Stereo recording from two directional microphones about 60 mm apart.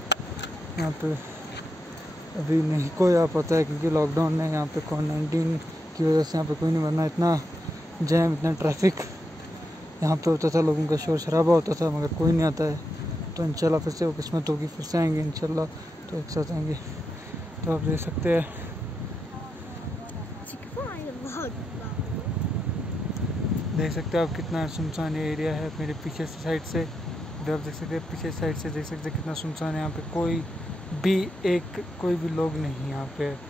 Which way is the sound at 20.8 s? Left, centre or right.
Left.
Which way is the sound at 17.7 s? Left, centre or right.
Right.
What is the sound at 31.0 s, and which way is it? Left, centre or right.
Speech, centre.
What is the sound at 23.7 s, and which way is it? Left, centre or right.
Speech, centre.